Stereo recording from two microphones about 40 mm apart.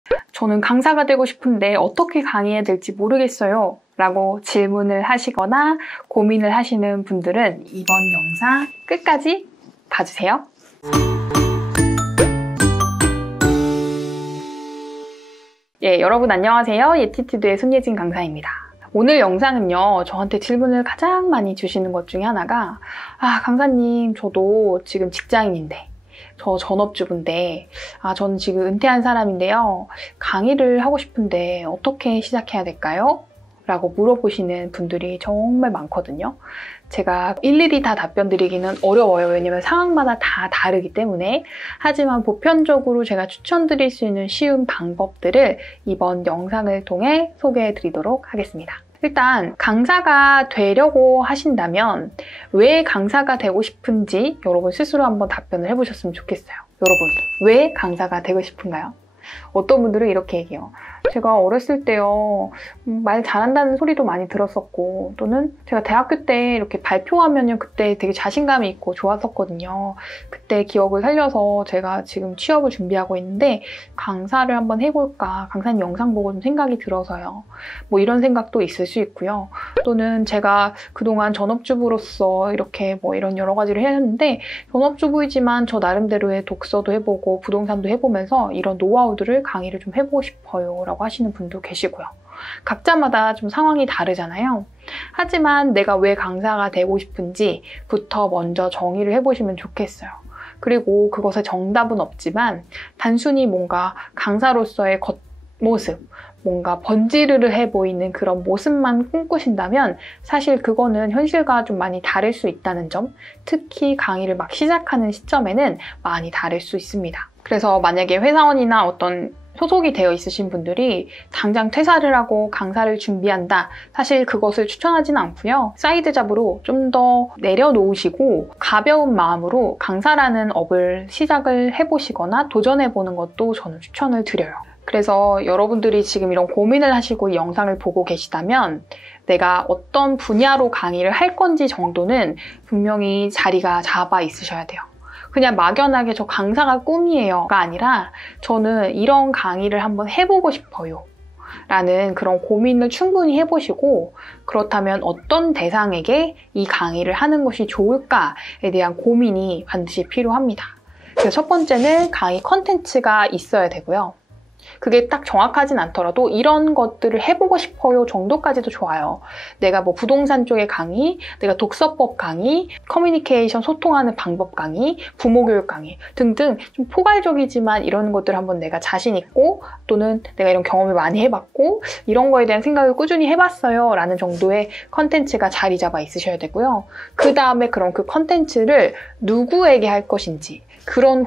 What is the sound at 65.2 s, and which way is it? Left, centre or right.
Speech, centre.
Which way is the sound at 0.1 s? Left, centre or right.
Centre.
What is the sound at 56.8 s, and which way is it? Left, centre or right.
Speech, centre.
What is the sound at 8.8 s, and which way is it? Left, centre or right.
Speech, centre.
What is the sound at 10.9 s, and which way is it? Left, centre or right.
Music, centre.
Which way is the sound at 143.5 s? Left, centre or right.
Centre.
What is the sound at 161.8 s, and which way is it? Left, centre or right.
A woman's voice, centre.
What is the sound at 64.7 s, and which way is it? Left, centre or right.
Speech, right.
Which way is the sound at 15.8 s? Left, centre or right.
Centre.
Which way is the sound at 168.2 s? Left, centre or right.
Centre.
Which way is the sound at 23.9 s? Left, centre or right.
Centre.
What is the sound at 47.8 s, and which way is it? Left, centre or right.
Speech, centre.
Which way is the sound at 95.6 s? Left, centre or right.
Centre.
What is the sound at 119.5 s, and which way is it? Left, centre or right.
A woman's voice, centre.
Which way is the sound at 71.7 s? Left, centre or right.
Centre.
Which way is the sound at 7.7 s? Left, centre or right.
Centre.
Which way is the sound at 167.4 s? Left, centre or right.
Centre.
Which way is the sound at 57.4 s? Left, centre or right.
Centre.